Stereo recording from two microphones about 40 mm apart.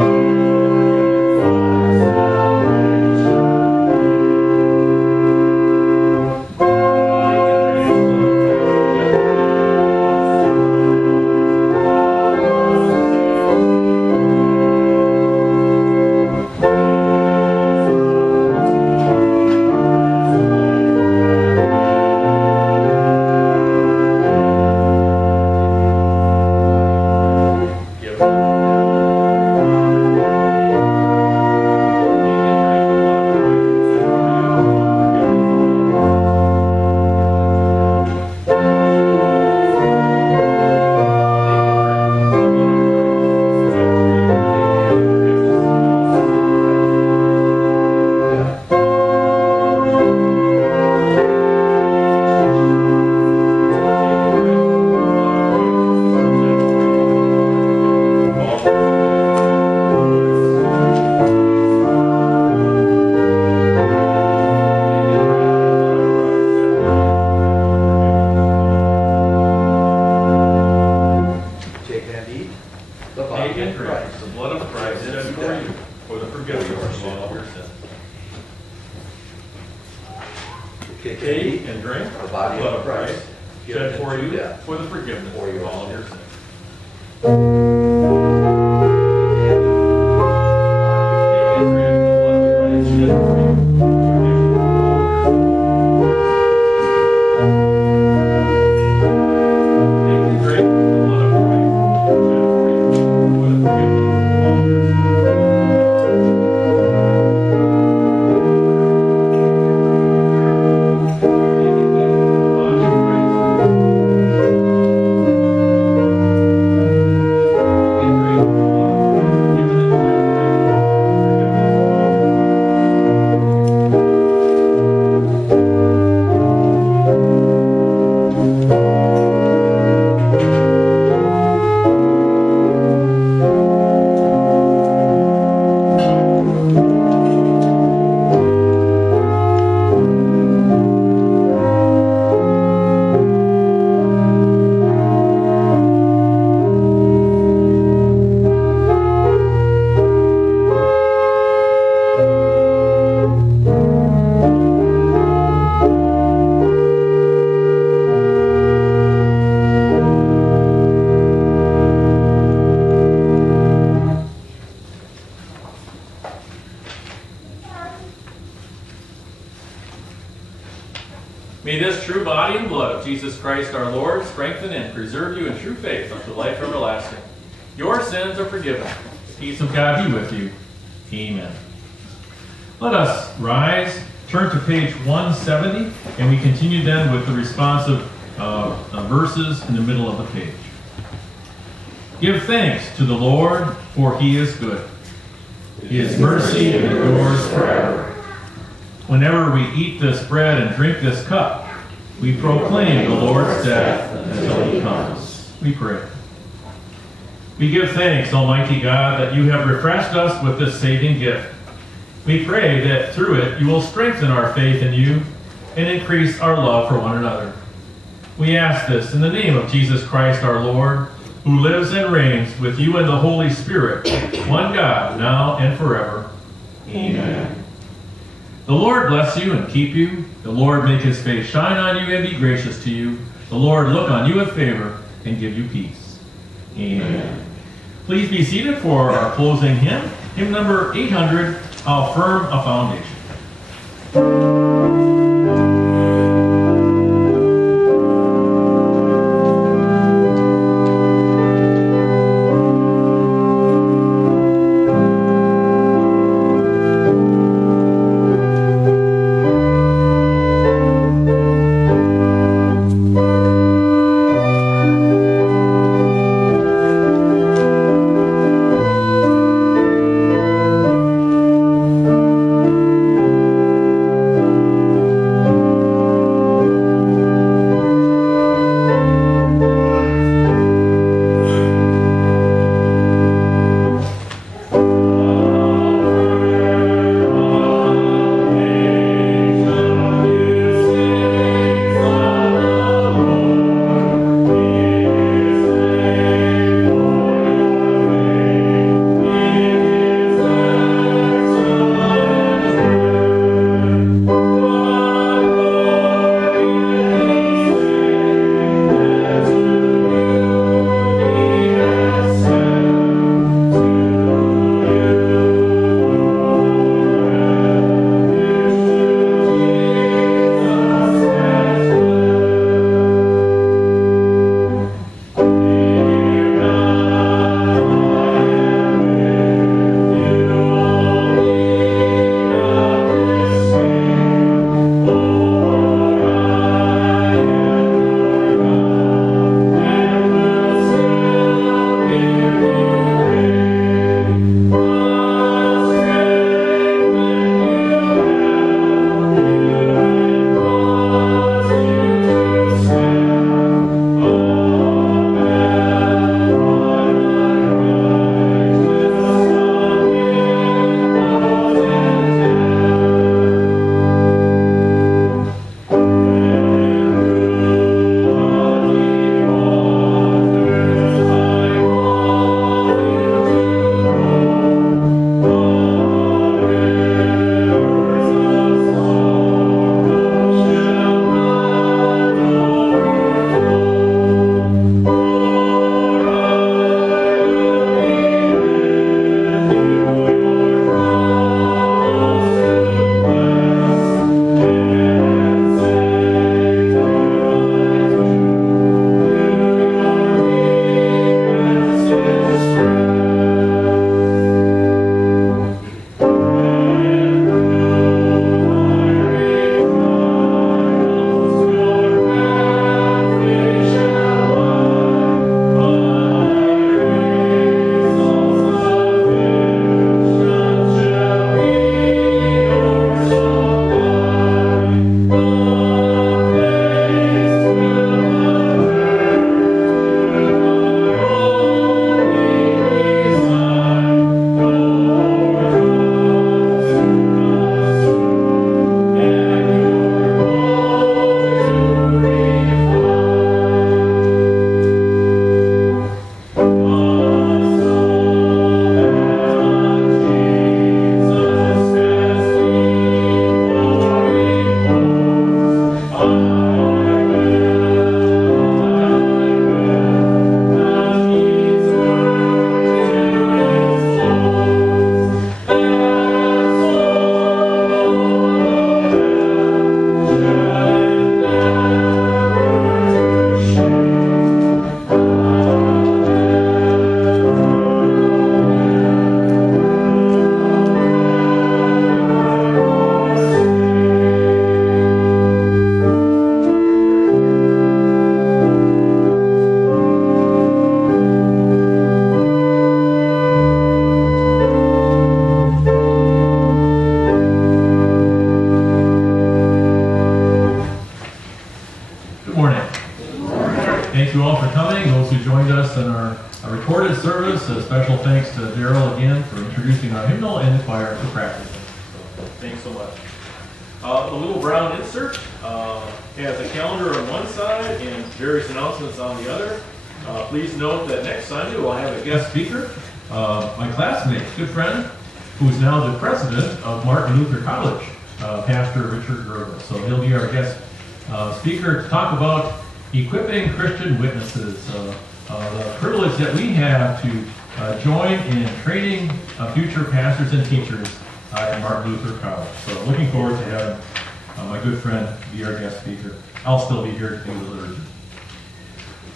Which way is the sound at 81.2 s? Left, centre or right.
Left.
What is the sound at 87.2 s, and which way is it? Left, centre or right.
Organ, centre.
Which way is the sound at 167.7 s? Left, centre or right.
Left.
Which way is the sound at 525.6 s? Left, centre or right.
Left.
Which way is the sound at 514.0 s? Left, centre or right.
Left.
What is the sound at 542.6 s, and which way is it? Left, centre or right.
Speech, left.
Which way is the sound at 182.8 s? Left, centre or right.
Left.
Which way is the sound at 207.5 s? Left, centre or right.
Left.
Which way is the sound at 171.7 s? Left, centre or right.
Left.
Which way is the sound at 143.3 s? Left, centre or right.
Centre.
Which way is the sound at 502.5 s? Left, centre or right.
Left.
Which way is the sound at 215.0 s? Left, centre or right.
Centre.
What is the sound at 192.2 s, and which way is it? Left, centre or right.
Speech, left.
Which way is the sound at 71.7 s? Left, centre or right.
Left.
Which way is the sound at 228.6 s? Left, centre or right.
Left.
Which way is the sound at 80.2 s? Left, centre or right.
Centre.